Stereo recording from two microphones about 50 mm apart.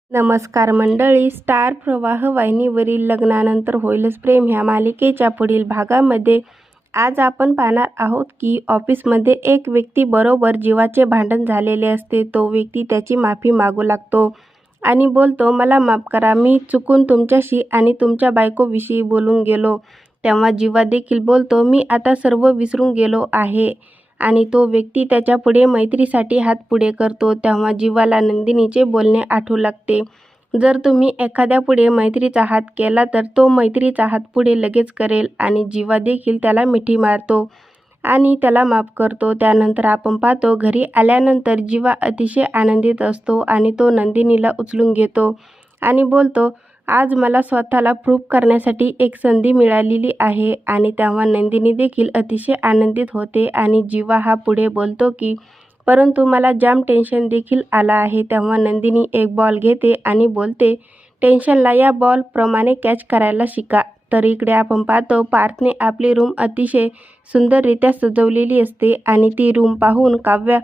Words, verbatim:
नमस्कार मंडळी, स्टार प्रवाह वाहिनीवरील लग्नानंतर होईलच प्रेम ह्या मालिकेच्या पुढील भागामध्ये आज आपण पाहणार आहोत की ऑफिसमध्ये एक व्यक्ती बरोबर जीवाचे भांडण झालेले असते. तो व्यक्ती त्याची माफी मागू लागतो आणि बोलतो, मला माफ करा, मी चुकून तुमच्याशी आणि तुमच्या बायकोविषयी बोलून गेलो. तेव्हा जीवा देखील बोलतो, मी आता सर्व विसरून गेलो आहे. आणि तो व्यक्ती त्याच्या पुढे मैत्रीसाठी हात पुढे करतो. तेव्हा जीवाला नंदिनीचे बोलणे आठवू लागते. जर तुम्ही एखाद्या पुढे मैत्रीचा हात केला तर तो मैत्रीचा हात पुढे लगेच करेल. आणि जीवा देखील त्याला मिठी मारतो आणि त्याला माफ करतो. त्यानंतर आपण पाहतो, घरी आल्यानंतर जीवा अतिशय आनंदित असतो आणि तो नंदिनीला उचलून घेतो आणि बोलतो, आज मला स्वतःला प्रूव्ह करण्यासाठी एक संधी मिळालेली आहे. आणि तेव्हा नंदिनी देखील अतिशय आनंदित होते आणि जीवा हा पुढे बोलतो की परंतु मला जाम टेन्शन देखील आला आहे. तेव्हा नंदिनी एक बॉल घेते आणि बोलते, टेन्शनला या बॉलप्रमाणे कॅच करायला शिका. तर इकडे आपण पाहतो, पार्थने आपली रूम अतिशय सुंदररित्या सजवलेली असते आणि ती रूम पाहून काव्या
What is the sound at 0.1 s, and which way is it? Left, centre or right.
Speech, right.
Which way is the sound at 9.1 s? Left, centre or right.
Right.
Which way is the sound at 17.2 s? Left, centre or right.
Right.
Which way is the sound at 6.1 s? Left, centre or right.
Right.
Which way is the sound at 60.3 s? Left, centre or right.
Right.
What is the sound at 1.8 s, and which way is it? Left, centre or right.
Speech, right.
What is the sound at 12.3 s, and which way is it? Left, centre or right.
Speech, right.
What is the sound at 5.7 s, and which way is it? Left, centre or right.
Speech, right.